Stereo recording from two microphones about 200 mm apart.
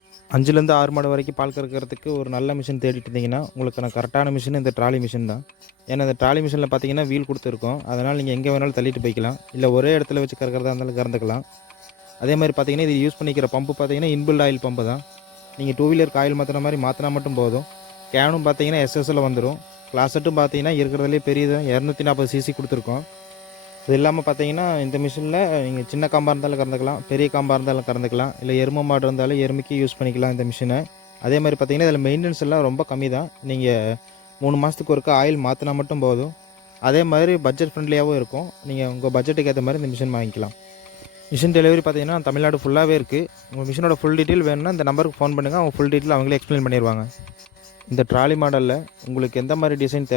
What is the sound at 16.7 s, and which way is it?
Speech, 45° left (ahead or behind).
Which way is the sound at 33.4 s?
40° left (ahead or behind).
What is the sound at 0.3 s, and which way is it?
A man's voice, 45° left (ahead or behind).